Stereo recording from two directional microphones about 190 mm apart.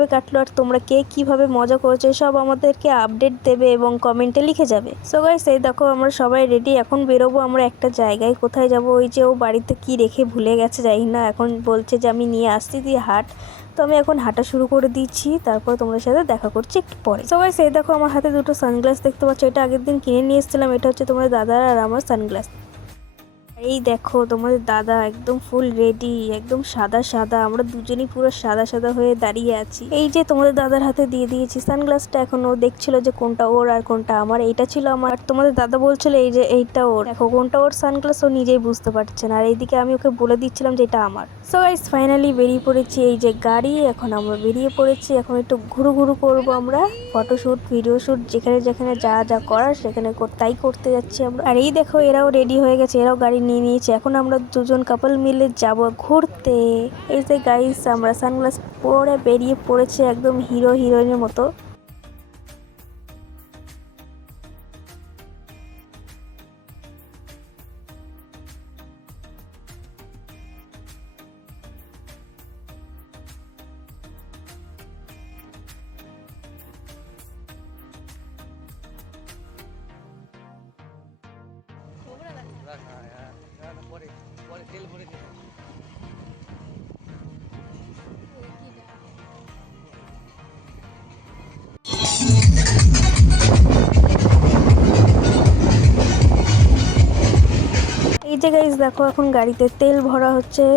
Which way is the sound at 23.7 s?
35° left (ahead or behind).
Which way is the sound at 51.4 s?
40° left (ahead or behind).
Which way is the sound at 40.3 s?
35° left (ahead or behind).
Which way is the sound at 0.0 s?
35° left (ahead or behind).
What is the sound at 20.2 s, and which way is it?
Speech, 35° left (ahead or behind).